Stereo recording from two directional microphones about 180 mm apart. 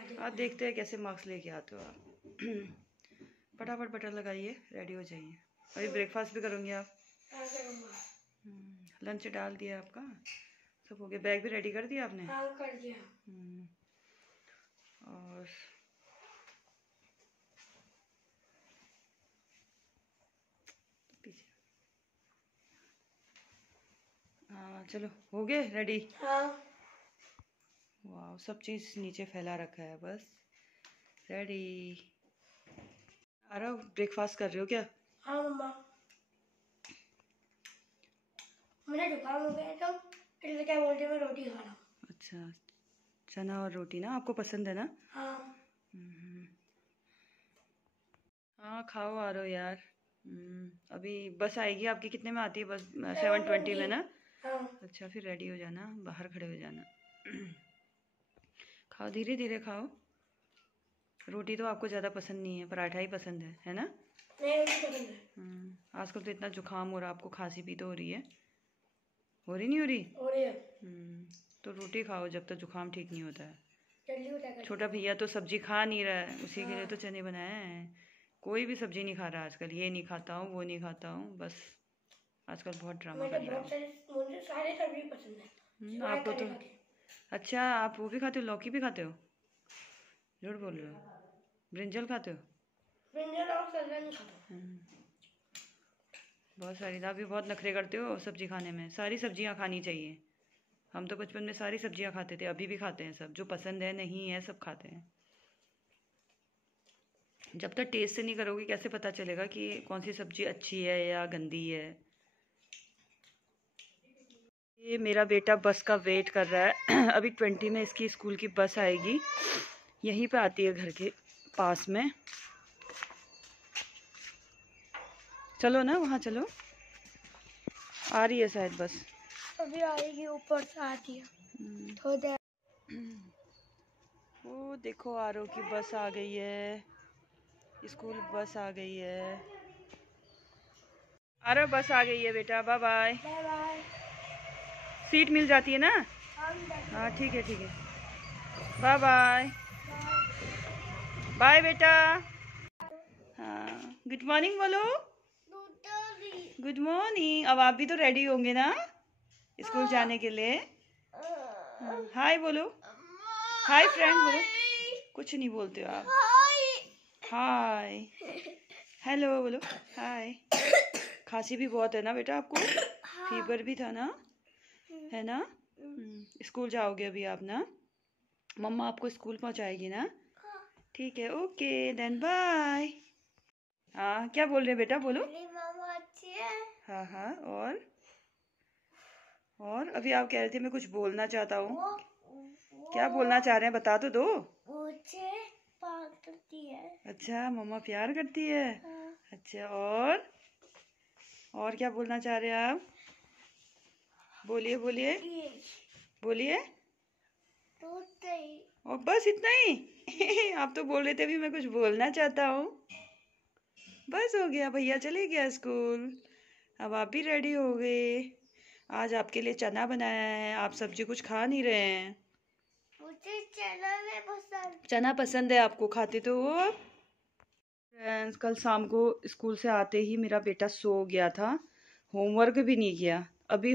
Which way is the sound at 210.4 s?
Centre (ahead or behind).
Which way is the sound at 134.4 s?
Centre (ahead or behind).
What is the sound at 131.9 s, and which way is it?
Speech, 20° right (ahead or behind).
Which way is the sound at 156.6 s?
Centre (ahead or behind).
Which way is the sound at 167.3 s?
5° right (ahead or behind).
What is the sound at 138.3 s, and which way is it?
Speech, centre (ahead or behind).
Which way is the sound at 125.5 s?
5° right (ahead or behind).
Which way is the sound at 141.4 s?
5° right (ahead or behind).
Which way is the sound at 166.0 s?
30° right (ahead or behind).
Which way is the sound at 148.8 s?
10° right (ahead or behind).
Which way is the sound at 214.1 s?
Centre (ahead or behind).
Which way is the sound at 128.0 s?
5° right (ahead or behind).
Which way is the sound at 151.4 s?
15° right (ahead or behind).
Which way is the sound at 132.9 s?
Centre (ahead or behind).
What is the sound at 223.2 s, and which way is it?
Speech, 5° right (ahead or behind).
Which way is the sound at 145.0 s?
10° right (ahead or behind).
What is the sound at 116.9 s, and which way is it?
Speech, 5° right (ahead or behind).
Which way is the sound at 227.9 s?
5° right (ahead or behind).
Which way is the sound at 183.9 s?
5° right (ahead or behind).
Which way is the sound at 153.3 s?
5° left (ahead or behind).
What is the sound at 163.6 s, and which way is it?
Speech, 5° right (ahead or behind).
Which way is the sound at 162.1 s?
5° right (ahead or behind).